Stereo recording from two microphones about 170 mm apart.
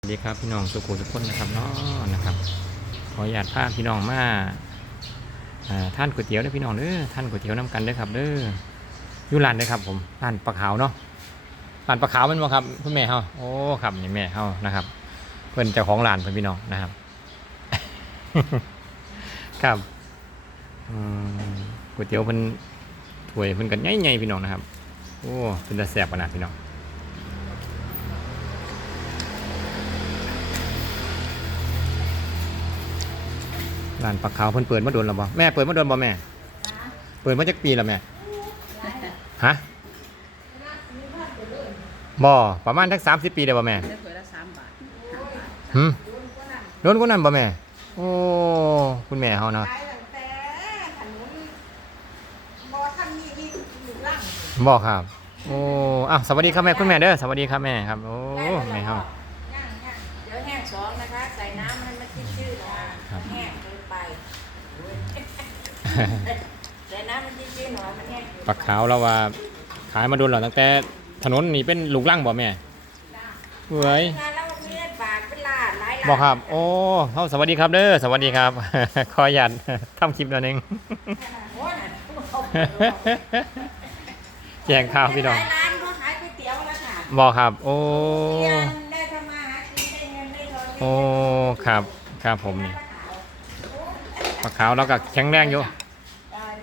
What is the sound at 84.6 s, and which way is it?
Speech, 10° right (ahead or behind).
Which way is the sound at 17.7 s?
10° right (ahead or behind).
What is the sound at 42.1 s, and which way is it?
Speech, 15° right (ahead or behind).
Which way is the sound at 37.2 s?
20° right (ahead or behind).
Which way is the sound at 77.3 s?
10° right (ahead or behind).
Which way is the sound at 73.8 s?
30° right (ahead or behind).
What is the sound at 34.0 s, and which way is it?
Speech, 15° right (ahead or behind).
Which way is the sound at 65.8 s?
25° right (ahead or behind).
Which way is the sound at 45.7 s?
25° right (ahead or behind).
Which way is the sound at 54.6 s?
20° right (ahead or behind).